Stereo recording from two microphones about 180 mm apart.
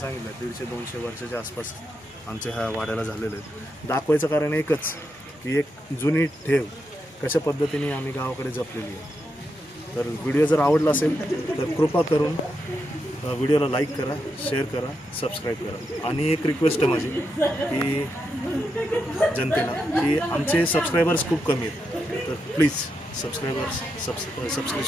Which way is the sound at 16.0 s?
35° left (ahead or behind).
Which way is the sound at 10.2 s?
10° left (ahead or behind).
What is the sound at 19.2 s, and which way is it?
Speech, 10° left (ahead or behind).